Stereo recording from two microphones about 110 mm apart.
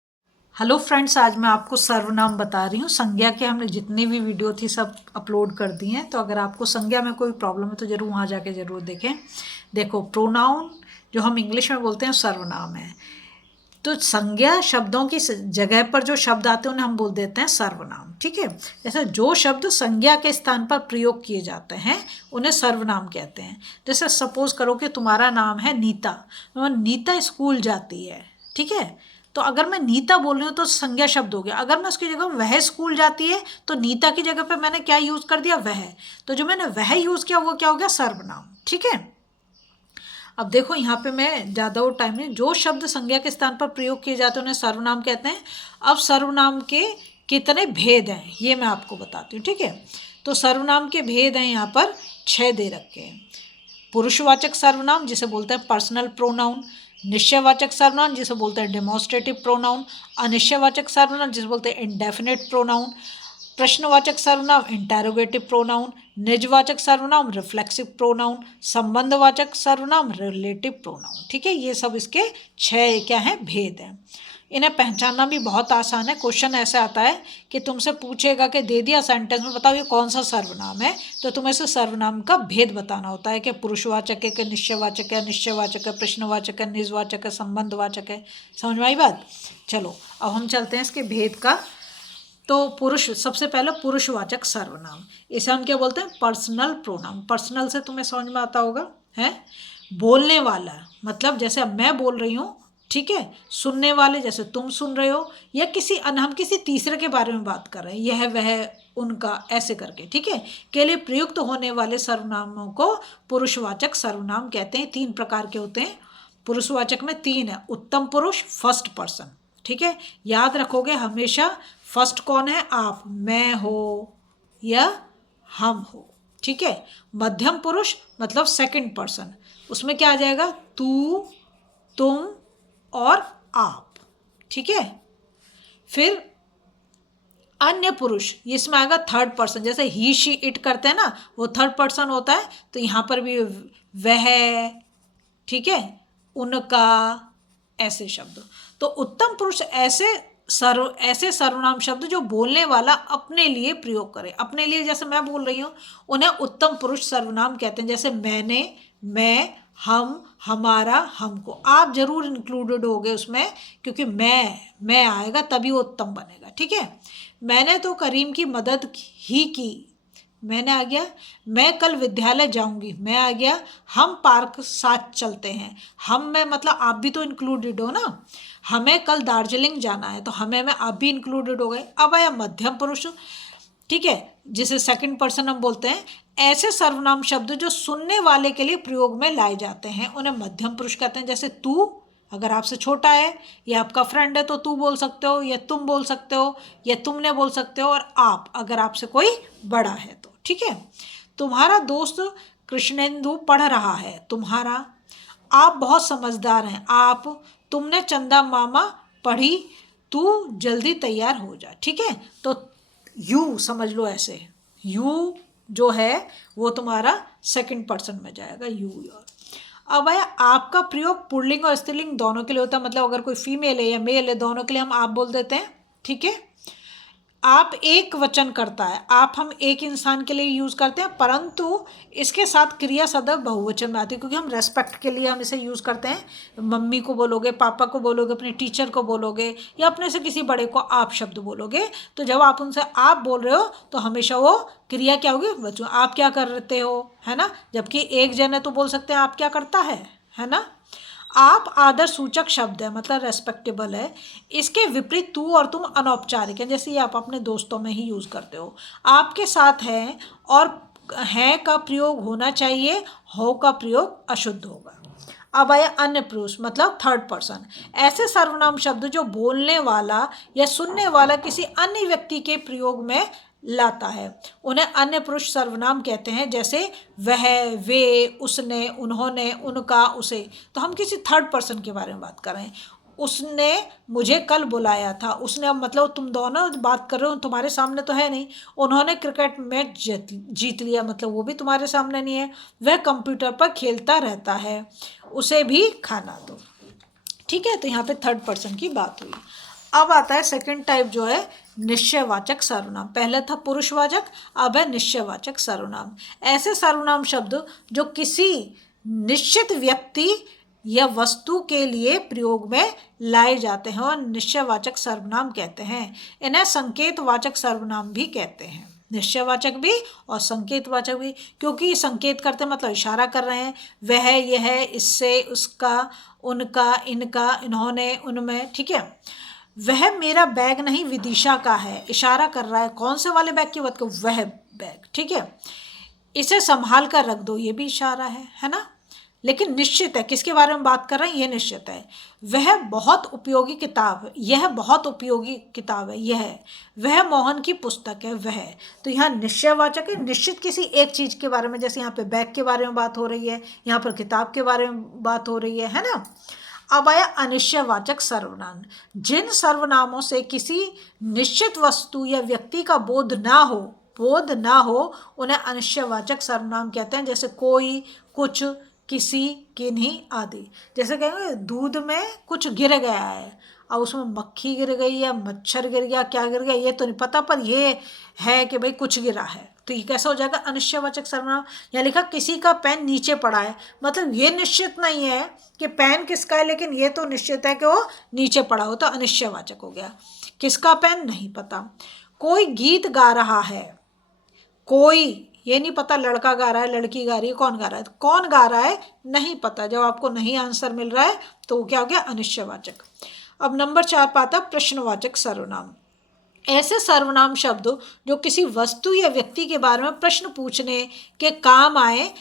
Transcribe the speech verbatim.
Hello friends, आज मैं आपको सर्वनाम बता रही हूँ। संज्ञा के हमने जितनी भी वीडियो थी सब अपलोड कर दी हैं, तो अगर आपको संज्ञा में कोई प्रॉब्लम है तो ज़रूर वहाँ जाके ज़रूर देखें। देखो, प्रोनाउन जो हम इंग्लिश में बोलते हैं सर्वनाम है, तो संज्ञा शब्दों की जगह पर जो शब्द आते हैं उन्हें हम बोल देते हैं सर्वनाम। ठीक है, जैसे जो शब्द संज्ञा के स्थान पर प्रयोग किए जाते हैं उन्हें सर्वनाम कहते हैं। जैसे सपोज करो कि तुम्हारा नाम है नीता, तो नीता स्कूल जाती है। ठीक है, तो अगर मैं नीता बोल रही हूँ तो संज्ञा शब्द हो गया। अगर मैं उसकी जगह वह स्कूल जाती है तो नीता की जगह पे मैंने क्या यूज़ कर दिया, वह। तो जो मैंने वह यूज़ किया वो क्या हो गया, सर्वनाम। ठीक है, अब देखो यहाँ पे मैं ज़्यादा वो टाइम नहीं, जो शब्द संज्ञा के स्थान पर प्रयोग किए जाते हैं उन्हें सर्वनाम कहते हैं। अब सर्वनाम के कितने भेद हैं ये मैं आपको बताती हूँ। ठीक है, तो सर्वनाम के भेद हैं यहाँ पर छः दे रखे हैं। पुरुषवाचक सर्वनाम जिसे बोलते हैं पर्सनल प्रोनाउन, निश्चयवाचक सर्वनाम जिसे बोलते हैं डेमोन्स्ट्रेटिव प्रोनाउन, अनिश्चयवाचक सर्वनाम जिसे बोलते हैं इंडेफिनिट प्रोनाउन, प्रश्नवाचक सर्वनाम इंटेरोगेटिव प्रोनाउन, निजवाचक सर्वनाम रिफ्लेक्सिव प्रोनाउन, संबंधवाचक सर्वनाम रिलेटिव प्रोनाउन। ठीक है, ये सब इसके छह क्या हैं, भेद हैं। इन्हें पहचानना भी बहुत आसान है। क्वेश्चन ऐसे आता है कि तुमसे पूछेगा कि दे दिया सेंटेंस में बताओ ये कौन सा सर्वनाम है, तो तुम्हें से सर्वनाम का भेद बताना होता है कि पुरुषवाचक है कि निश्चयवाचक है, निश्चयवाचक है, प्रश्नवाचक है, निजवाचक है, संबंधवाचक है। समझ में आई बात? चलो अब हम चलते हैं इसके भेद का। तो पुरुष, सबसे पहले पुरुषवाचक सर्वनाम, इसे हम क्या बोलते हैं, पर्सनल प्रोनाउन। पर्सनल से तुम्हें समझ में आता होगा, है बोलने वाला, मतलब जैसे अब मैं बोल रही हूँ। ठीक है, सुनने वाले जैसे तुम सुन रहे हो, या किसी हम किसी तीसरे के बारे में बात कर रहे हैं, यह वह उनका ऐसे करके। ठीक है, के लिए प्रयुक्त होने वाले सर्वनामों को पुरुषवाचक सर्वनाम कहते हैं। तीन प्रकार के होते हैं पुरुषवाचक में, तीन है। उत्तम पुरुष, फर्स्ट पर्सन। ठीक है, याद रखोगे हमेशा फर्स्ट कौन है, आप, मैं हो या हम हो। ठीक है, मध्यम पुरुष मतलब सेकंड पर्सन, उसमें क्या आ जाएगा, तू, तुम और आप। ठीक है, फिर अन्य पुरुष, इसमें आएगा थर्ड पर्सन, जैसे ही, शी, इट करते हैं ना, वो थर्ड पर्सन होता है। तो यहाँ पर भी वह, ठीक है, उनका, ऐसे शब्द। तो उत्तम पुरुष ऐसे सर्व ऐसे सर्वनाम शब्द जो बोलने वाला अपने लिए प्रयोग करे। अपने लिए जैसे मैं बोल रही हूँ उन्हें उत्तम पुरुष सर्वनाम कहते हैं। जैसे मैंने, मैं, हम, हमारा, हमको। आप जरूर इंक्लूडेड होगे उसमें, क्योंकि मैं मैं आएगा तभी वो उत्तम बनेगा। ठीक है, मैंने तो करीम की मदद ही की, मैंने आ गया। मैं कल विद्यालय जाऊंगी, मैं आ गया। हम पार्क साथ चलते हैं, हम में मतलब आप भी तो इंक्लूडेड हो ना। हमें कल दार्जिलिंग जाना है, तो हमें में आप भी इंक्लूडेड हो गए। अब आया मध्यम पुरुष, ठीक है, जिसे सेकंड पर्सन हम बोलते हैं। ऐसे सर्वनाम शब्द जो सुनने वाले के लिए प्रयोग में लाए जाते हैं उन्हें मध्यम पुरुष कहते हैं। जैसे तू, अगर आपसे छोटा है या आपका फ्रेंड है तो तू बोल सकते हो, या तुम बोल सकते हो, या तुमने बोल सकते हो। और आप, अगर आपसे कोई बड़ा है तो। ठीक है, तुम्हारा दोस्त कृष्णेंदु पढ़ रहा है, तुम्हारा। आप बहुत समझदार हैं, आप। तुमने चंदा मामा पढ़ी, तू जल्दी तैयार हो जा। ठीक है, तो यू समझ लो ऐसे, यू जो है वो तुम्हारा सेकंड पर्सन में जाएगा, यू। अब भाई आपका प्रयोग पुल्लिंग और स्त्रीलिंग दोनों के लिए होता है, मतलब अगर कोई फीमेल है या मेल है दोनों के लिए हम आप बोल देते हैं, ठीक है। आप एक वचन करता है, आप हम एक इंसान के लिए यूज़ करते हैं, परंतु इसके साथ क्रिया सदैव बहुवचन में आती है, क्योंकि हम रेस्पेक्ट के लिए हम इसे यूज़ करते हैं। मम्मी को बोलोगे, पापा को बोलोगे, अपने टीचर को बोलोगे या अपने से किसी बड़े को आप शब्द बोलोगे, तो जब आप उनसे आप बोल रहे हो तो हमेशा वो क्रिया क्या होगी, बच्चों आप क्या करते हो, है ना। जबकि एक जन है तो बोल सकते हैं आप क्या करता है, है ना। आप आदर सूचक शब्द है, मतलब रेस्पेक्टेबल है। इसके विपरीत तू और तुम अनौपचारिक है, जैसे ये आप अपने दोस्तों में ही यूज़ करते हो। आपके साथ है और है का प्रयोग होना चाहिए, हो का प्रयोग अशुद्ध होगा। अब आया अन्य पुरुष, मतलब थर्ड पर्सन। ऐसे सर्वनाम शब्द जो बोलने वाला या सुनने वाला किसी अन्य व्यक्ति के प्रयोग में लाता है, उन्हें अन्य पुरुष सर्वनाम कहते हैं, जैसे वह, वे, उसने, उन्होंने, उनका, उसे। तो हम किसी थर्ड पर्सन के बारे में बात कर रहे हैं। उसने मुझे कल बुलाया था, उसने, अब मतलब तुम दोनों बात कर रहे हो, तुम्हारे सामने तो है नहीं। उन्होंने क्रिकेट मैच जीत जीत लिया, मतलब वो भी तुम्हारे सामने नहीं है। वह कंप्यूटर पर खेलता रहता है, उसे भी खाना दो, ठीक है। तो यहाँ पे थर्ड पर्सन की बात हुई। अब आता है सेकंड टाइप जो है निश्चयवाचक सर्वनाम। पहले था पुरुषवाचक, अब है निश्चयवाचक सर्वनाम। ऐसे सर्वनाम शब्द जो किसी निश्चित व्यक्ति या वस्तु के लिए प्रयोग में लाए जाते हैं और निश्चयवाचक सर्वनाम कहते हैं। इन्हें संकेतवाचक सर्वनाम भी कहते हैं, निश्चयवाचक भी और संकेतवाचक भी, क्योंकि संकेत करते मतलब इशारा कर रहे हैं। वह, यह, इससे, उसका, उनका, इनका, इन्होंने, उनमें, ठीक है। वह मेरा बैग नहीं विदिशा का है, इशारा कर रहा है कौन से वाले बैग की बात करो, वह बैग, ठीक है। इसे संभाल कर रख दो, ये भी इशारा है, है ना। लेकिन निश्चित है, किसके बारे में बात कर रहे हैं, ये निश्चित है। वह बहुत उपयोगी किताब, यह बहुत उपयोगी किताब है, यह। वह मोहन की पुस्तक है, वह। तो यहाँ निश्चयवाचक है, निश्चित किसी एक चीज़ के बारे में, जैसे यहाँ पे बैग के बारे में बात हो रही है, यहाँ पर किताब के बारे में बात हो रही है, है ना। अब आया अनिश्चयवाचक सर्वनाम। जिन सर्वनामों से किसी निश्चित वस्तु या व्यक्ति का बोध ना हो बोध ना हो उन्हें अनिश्चयवाचक सर्वनाम कहते हैं, जैसे कोई, कुछ, किसी, किन्हीं आदि। जैसे कहेंगे दूध में कुछ गिर गया है, अब उसमें मक्खी गिर गई या मच्छर गिर गया, क्या गिर गया ये तो नहीं पता, पर ये है कि भाई कुछ गिरा है, तो ये कैसा हो जाएगा, अनिश्चयवाचक सर्वनाम। यहाँ लिखा किसी का पेन नीचे पड़ा है, मतलब ये निश्चित नहीं है कि पेन किसका है, लेकिन ये तो निश्चित है कि वो नीचे पड़ा हो, तो अनिश्चयवाचक हो गया। किसका पेन नहीं पता। कोई गीत गा रहा है, कोई ये नहीं पता लड़का गा रहा है, लड़की गा रही है, कौन गा रहा है, कौन गा रहा है नहीं पता। जब आपको नहीं आंसर मिल रहा है तो क्या हो गया, अनिश्चयवाचक। अब नंबर चार पाता प्रश्नवाचक सर्वनाम। ऐसे सर्वनाम शब्द जो किसी वस्तु या व्यक्ति के बारे में प्रश्न पूछने के काम आए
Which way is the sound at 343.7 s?
55° left (ahead or behind).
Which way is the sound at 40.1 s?
35° left (ahead or behind).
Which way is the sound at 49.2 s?
60° left (ahead or behind).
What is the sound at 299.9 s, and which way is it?
A woman's voice, 30° left (ahead or behind).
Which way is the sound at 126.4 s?
65° left (ahead or behind).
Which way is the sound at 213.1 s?
30° left (ahead or behind).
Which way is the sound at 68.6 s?
75° left (ahead or behind).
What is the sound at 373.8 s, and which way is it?
Speech, 40° left (ahead or behind).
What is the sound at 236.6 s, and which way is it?
Speech, 55° left (ahead or behind).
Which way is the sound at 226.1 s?
90° left.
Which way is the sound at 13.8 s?
40° left (ahead or behind).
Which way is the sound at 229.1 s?
65° left (ahead or behind).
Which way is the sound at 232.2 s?
80° left.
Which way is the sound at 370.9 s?
25° left (ahead or behind).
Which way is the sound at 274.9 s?
55° left (ahead or behind).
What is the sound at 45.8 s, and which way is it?
A woman's voice, 60° left (ahead or behind).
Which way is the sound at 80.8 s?
65° left (ahead or behind).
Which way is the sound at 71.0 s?
75° left (ahead or behind).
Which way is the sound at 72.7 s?
70° left (ahead or behind).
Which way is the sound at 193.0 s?
75° left (ahead or behind).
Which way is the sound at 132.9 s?
60° left (ahead or behind).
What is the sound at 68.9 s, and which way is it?
Speech, 70° left (ahead or behind).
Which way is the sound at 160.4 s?
70° left (ahead or behind).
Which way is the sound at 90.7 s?
30° left (ahead or behind).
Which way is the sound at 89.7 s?
65° left (ahead or behind).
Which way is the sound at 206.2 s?
70° left (ahead or behind).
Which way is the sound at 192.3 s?
70° left (ahead or behind).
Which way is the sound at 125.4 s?
60° left (ahead or behind).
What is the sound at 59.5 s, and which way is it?
A woman's voice, 75° left (ahead or behind).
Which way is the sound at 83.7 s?
90° left.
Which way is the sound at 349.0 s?
30° left (ahead or behind).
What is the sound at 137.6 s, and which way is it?
A woman's voice, 70° left (ahead or behind).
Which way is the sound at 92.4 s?
55° left (ahead or behind).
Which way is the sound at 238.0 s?
55° left (ahead or behind).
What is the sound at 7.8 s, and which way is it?
A woman's voice, 45° left (ahead or behind).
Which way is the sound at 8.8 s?
45° left (ahead or behind).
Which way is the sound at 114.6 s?
60° left (ahead or behind).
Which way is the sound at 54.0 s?
65° left (ahead or behind).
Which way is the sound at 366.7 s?
50° left (ahead or behind).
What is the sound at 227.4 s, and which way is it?
Speech, 70° left (ahead or behind).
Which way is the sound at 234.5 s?
30° left (ahead or behind).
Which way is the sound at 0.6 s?
40° left (ahead or behind).